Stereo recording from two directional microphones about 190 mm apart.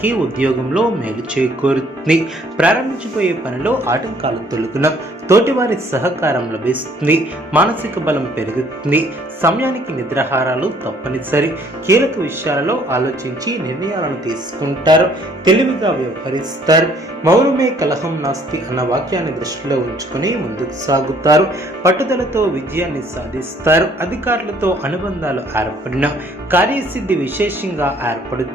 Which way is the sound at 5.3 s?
15° right (ahead or behind).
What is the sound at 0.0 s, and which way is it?
Speech, 5° right (ahead or behind).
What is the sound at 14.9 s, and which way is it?
Speech, 25° right (ahead or behind).